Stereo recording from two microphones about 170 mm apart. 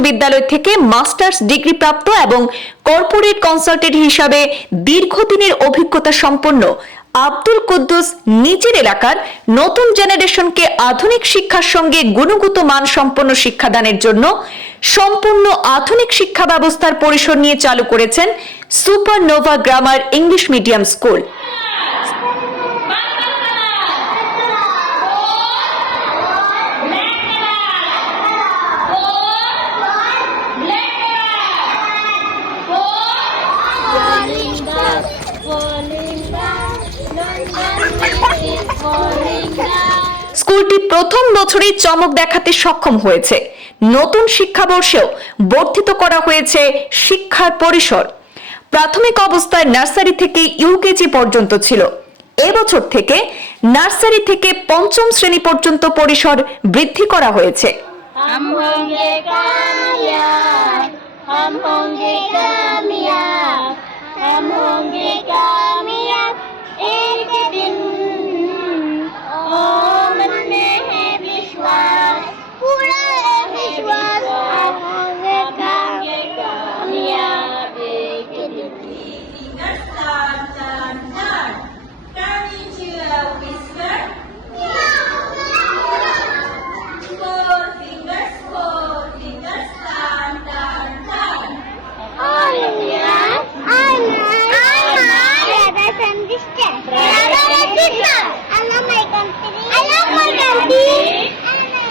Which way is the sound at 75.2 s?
15° left (ahead or behind).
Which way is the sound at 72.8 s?
55° left (ahead or behind).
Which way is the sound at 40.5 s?
5° left (ahead or behind).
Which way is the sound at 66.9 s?
10° left (ahead or behind).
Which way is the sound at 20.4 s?
Centre (ahead or behind).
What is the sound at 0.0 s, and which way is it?
Speech, centre (ahead or behind).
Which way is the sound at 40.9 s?
Centre (ahead or behind).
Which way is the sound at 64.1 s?
50° right (ahead or behind).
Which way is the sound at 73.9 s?
15° left (ahead or behind).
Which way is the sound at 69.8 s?
65° left (ahead or behind).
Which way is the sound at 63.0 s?
5° right (ahead or behind).